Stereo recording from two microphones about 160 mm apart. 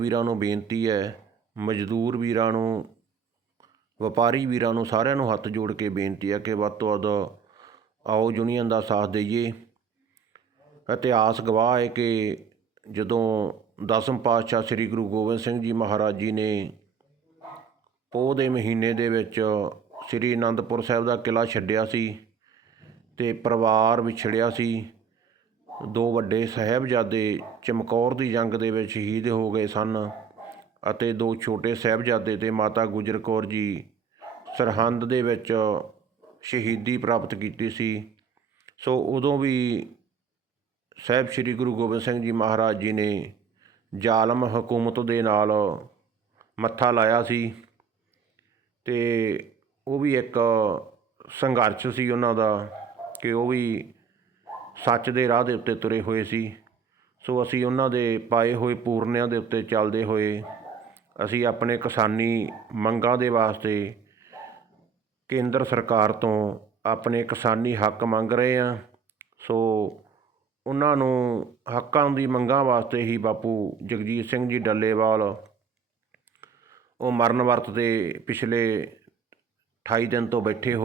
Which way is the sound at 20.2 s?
20° right (ahead or behind).